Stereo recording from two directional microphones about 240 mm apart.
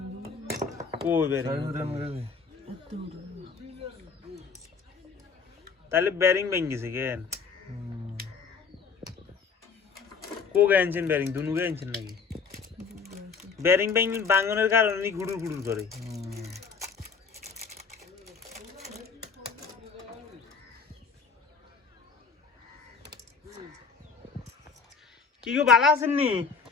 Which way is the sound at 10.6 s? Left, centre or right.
Centre.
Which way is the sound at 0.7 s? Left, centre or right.
Centre.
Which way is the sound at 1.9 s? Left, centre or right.
Right.